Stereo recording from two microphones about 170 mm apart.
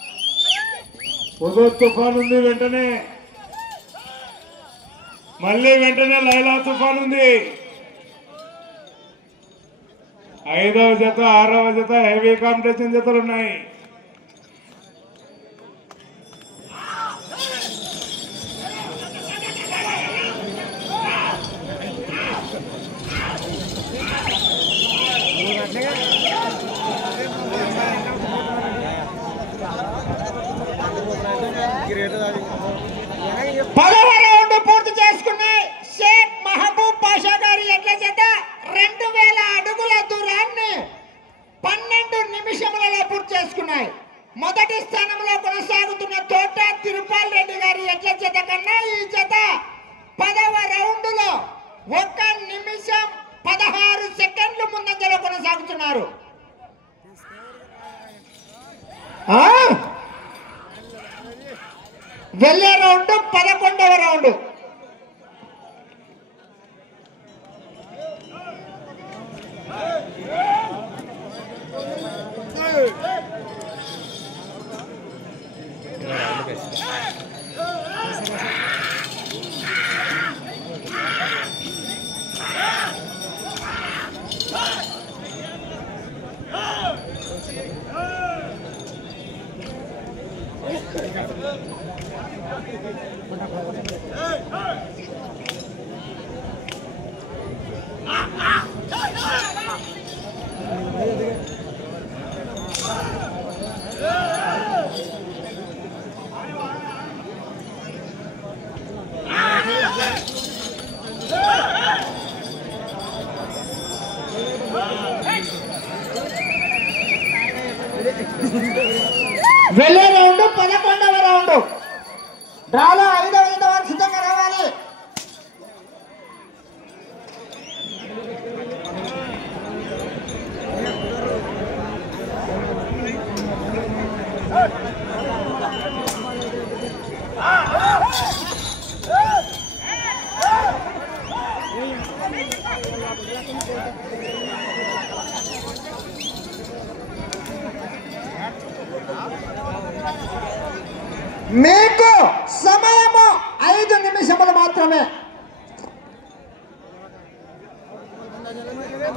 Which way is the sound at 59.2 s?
55° right (ahead or behind).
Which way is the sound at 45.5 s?
65° right (ahead or behind).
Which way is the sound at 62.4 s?
55° right (ahead or behind).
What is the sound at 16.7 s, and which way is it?
Music, 5° right (ahead or behind).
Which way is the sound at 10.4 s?
75° right (ahead or behind).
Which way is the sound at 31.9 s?
90° right.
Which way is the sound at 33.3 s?
75° right (ahead or behind).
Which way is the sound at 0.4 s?
Centre (ahead or behind).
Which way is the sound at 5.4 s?
60° right (ahead or behind).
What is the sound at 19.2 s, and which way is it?
Neigh, 65° right (ahead or behind).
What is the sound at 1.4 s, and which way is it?
Speech, 15° right (ahead or behind).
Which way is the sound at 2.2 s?
40° right (ahead or behind).